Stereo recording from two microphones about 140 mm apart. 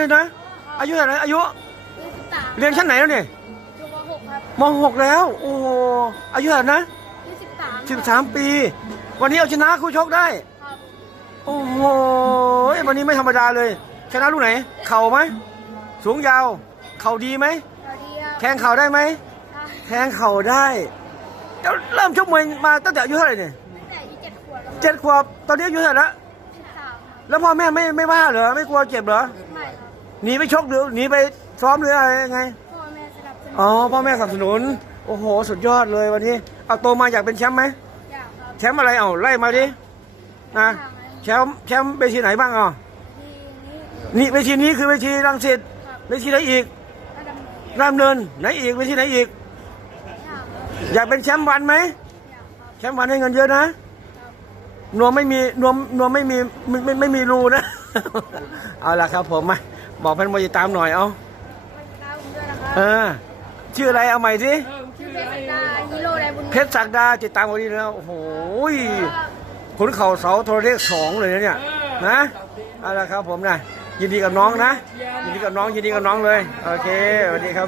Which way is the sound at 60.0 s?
5° left (ahead or behind).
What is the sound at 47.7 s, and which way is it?
A man's voice, 15° left (ahead or behind).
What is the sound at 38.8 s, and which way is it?
A man's voice, 10° left (ahead or behind).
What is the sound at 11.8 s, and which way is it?
Speech, 10° left (ahead or behind).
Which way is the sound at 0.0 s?
10° left (ahead or behind).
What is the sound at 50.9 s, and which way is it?
A man's voice, 20° left (ahead or behind).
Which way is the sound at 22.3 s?
15° left (ahead or behind).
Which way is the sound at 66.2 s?
10° left (ahead or behind).